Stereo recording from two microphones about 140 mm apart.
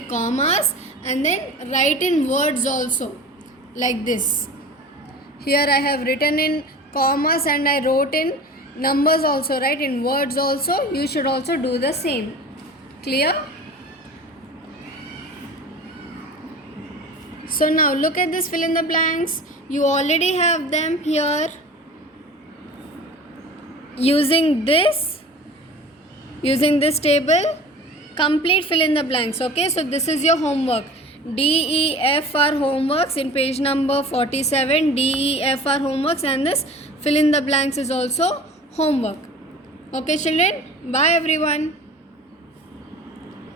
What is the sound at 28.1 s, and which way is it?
A woman's voice, 40° left (ahead or behind).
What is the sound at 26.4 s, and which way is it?
A woman's voice, 45° left (ahead or behind).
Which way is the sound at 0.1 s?
60° left (ahead or behind).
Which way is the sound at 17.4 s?
90° left.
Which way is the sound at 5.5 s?
90° left.